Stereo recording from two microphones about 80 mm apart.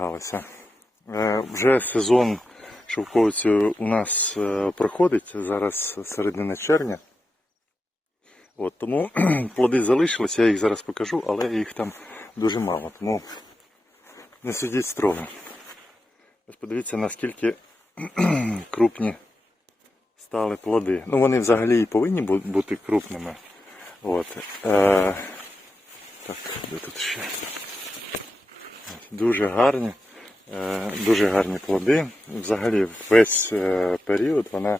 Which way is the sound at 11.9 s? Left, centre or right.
Left.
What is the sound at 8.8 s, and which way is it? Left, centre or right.
Speech, left.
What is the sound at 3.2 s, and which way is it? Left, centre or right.
Speech, centre.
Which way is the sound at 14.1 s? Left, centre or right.
Left.